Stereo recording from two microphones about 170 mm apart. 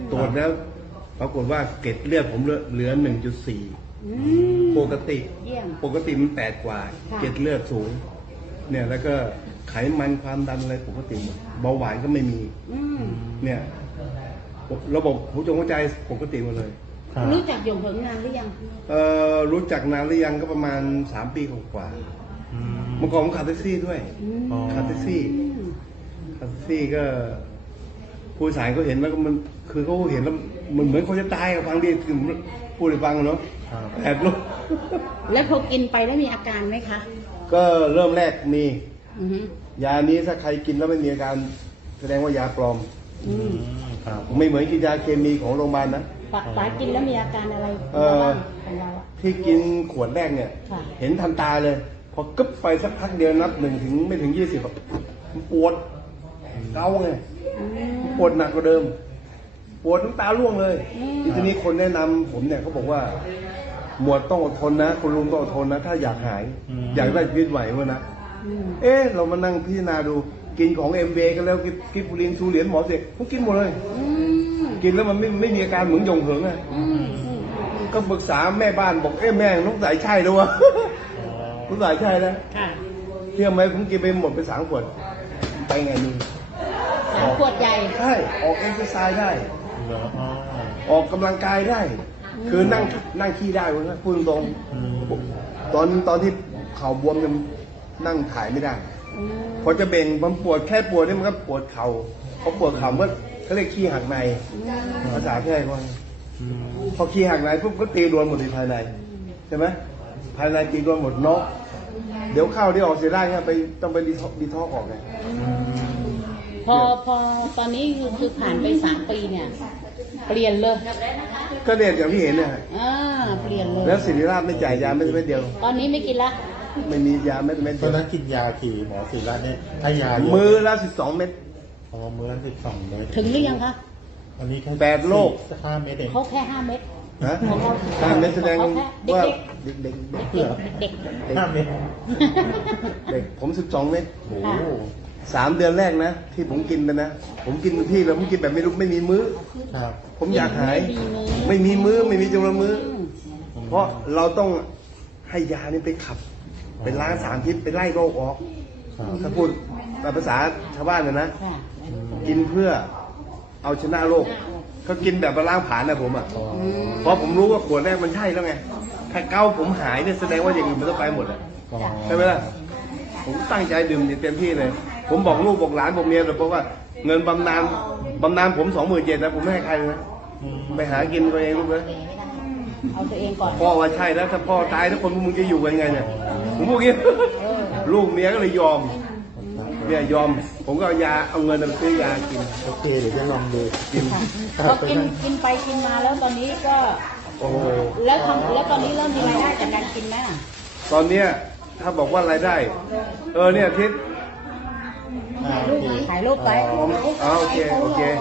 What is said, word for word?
ตรวจแล้วปรากฏว่าเกล็ดเลือดผมเหลือ หนึ่งจุดสี่ ปกติปกติมันแปดกว่าเกล็ดเลือดสูงเนี่ยแล้วก็ไขมันความดันอะไรปกติเบาหวานก็ไม่มีเนี่ยระบบหัวใจหัวใจปกติหมดเลยรู้จักหยงเหิงนานหรือยังเอ่อรู้จักนานหรือยังก็ประมาณสามปีกว่าเมื่อก่อนผมขับแท็กซี่ด้วยขับแท็กซี่ขับแท็กซี่ก็ผู้สายเขาเห็นแล้วมันคือเขาเห็นแล้วมันเหมือนคนจะตายกับฟังดีคือพูดให้ฟังเนาะแอบลุกแล้วพอกินไปแล้วมีอาการไหมคะก็เริ่มแรกมียานี้ถ้าใครกินแล้วไม่มีอาการแสดงว่ายาปลอมไม่เหมือนกินยาเคมีของโรงพยาบาลนะป๋ากินแล้วมีอาการอะไรที่กินขวดแรกเนี่ยเห็นทันตาเลยพอกึ๊บไปสักพักเดียวนับหนึ่งถึงไม่ถึงยี่สิบปวดเกาไงปวดหนักกว่าเดิมปวดน้ำตาร่วงเลยทีนี้คนแนะนำผมเนี่ยเขาบอกว่าหมวดต้องอดทนนะคุณลุงต้องอดทนนะถ้าอยากหายอยากได้ชีวิตไหววะนะเอ๊ะเรามานั่งพิจารณาดูกินของเอ็มเบกันแล้วกินฟูลินซูเหรียญหมอเสกเขากินหมดเลยกินแล้วมันไม่ไม่มีอาการเหมือนหยงเหิงอ่ะก็ปรึกษาแม่บ้านบอกเอ๊ะแม่ต้องใส่ใช่ด้วยวะต้องใส่ใช่แล้วเชื่อไหมผมกินไปหมดไปสามขวดไปไงนี่สามขวดใหญ่ใช่ออกเอ็กซ์ไซส์ได้ออกกำลังกายได้คือนั่งนั่งขี้ได้วะนะพูดตรงตอนตอนที่เข่าบวมยังนั่งถ่ายไม่ได้พอจะเบ่งมันปวดแค่ปวดนี่มันก็ปวดเข่าเขาปวดเข่าก็เขาเรียกขี้หักในภาษาแค่ว่าพอขี้หักในปุ๊บก็ตีรวนหมดในภายในใช่ไหมภายในตีรวนหมดเนาะเดี๋ยวเข้าที่ออกเสียได้เนี่ยไปต้องไปดีท็อกดีท็อกออกไงพอพอตอนนี้คือคือผ่านไปสามปีเนี่ยเปลี่ยนเลยก็เด็ดอย่างที่เห็นเนี่ยอ่าเปลี่ยนเลยแล้วศิริราชไม่จ่ายยาไม่ได้เม็ดเดียวตอนนี้ไม่กินละไม่มียาเม็ดเม็ดตอนนั้นกินยาขี่หมอศิริราชเนี่ยให้ยามือละสิบสองเม็ดอ๋อมือละสิบสองเม็ดถึงหรือยังคะอันนี้แค่แปดโลกห้าเม็ดเองเขาแค่ห้าเม็ดนะห้าเม็ดแสดงว่าเด็กเด็กเด็กเด็กเด็กห้าเม็ดเด็กผมสิบสองเม็ดโอ้สามเดือนแรกนะที่ผมกินไปนะผมกินที่แล้วผมกินแบบไม่รู้ไม่มีมื้อผมอยากหายไม่มีมื้อไม่มีจำนวนมื้อเพราะเราต้องให้ยานี่ไปขับไปล้างสารพิษไปไล่โรคออกถ้าพูดภาษาชาวบ้านเลยนะกินเพื่อเอาชนะโรคเขากินแบบมาล้างผ่านนะผมอ่ะเพราะผมรู้ว่าขวดแรกมันใช่แล้วไงถ้าเก้าผมหายเนี่ยแสดงว่าอย่างอื่นมันต้องไปหมดอ่ะใช่ไหมล่ะผมตั้งใจดื่มเต็มที่เลยผมบอกลูกบอกหลานบอกเมียเลยเพราะว่าเงินบำนาญบำนาญผมสองหมื่นเจ็ดนะผมไม่ให้ใครนะไปหากินตัวเองลูกเลยเอาตัวเองก่อนพ่อว่าใช่แล้วถ้าพ่อตายทุกคนมึงจะอยู่กันไงเนี่ยผมพูดงี้ลูกเมียก็เลยยอมเนี่ยยอมผมก็เอายาเอาเงินไปซื้อยากินโอเคเดี๋ยวจะลองดูกินก็กินกินไปกินมาแล้วตอนนี้ก็โอ้แล้วทำแล้วตอนนี้เริ่มมีรายได้จากการกินไหมตอนเนี้ยถ้าบอกว่ารายได้เออเนี่ยทิศถ่ายรูปไปถ่ายรูปไปโอเคโอเค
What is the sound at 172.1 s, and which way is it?
Speech, centre (ahead or behind).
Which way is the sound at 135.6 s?
30° left (ahead or behind).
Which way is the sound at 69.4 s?
10° left (ahead or behind).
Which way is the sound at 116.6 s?
35° left (ahead or behind).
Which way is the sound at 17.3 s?
45° left (ahead or behind).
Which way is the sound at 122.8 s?
40° left (ahead or behind).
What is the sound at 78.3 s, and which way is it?
A man's voice, 10° left (ahead or behind).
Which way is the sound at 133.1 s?
40° left (ahead or behind).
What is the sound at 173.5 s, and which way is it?
Speech, centre (ahead or behind).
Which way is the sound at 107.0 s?
10° left (ahead or behind).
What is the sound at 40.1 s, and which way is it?
A man's voice, 10° left (ahead or behind).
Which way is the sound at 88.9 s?
10° left (ahead or behind).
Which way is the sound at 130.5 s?
Centre (ahead or behind).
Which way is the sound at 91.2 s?
10° left (ahead or behind).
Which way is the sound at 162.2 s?
10° left (ahead or behind).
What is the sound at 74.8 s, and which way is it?
A man's voice, 10° left (ahead or behind).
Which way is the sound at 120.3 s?
40° left (ahead or behind).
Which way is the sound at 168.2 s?
5° left (ahead or behind).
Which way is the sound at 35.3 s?
30° left (ahead or behind).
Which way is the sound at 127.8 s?
20° left (ahead or behind).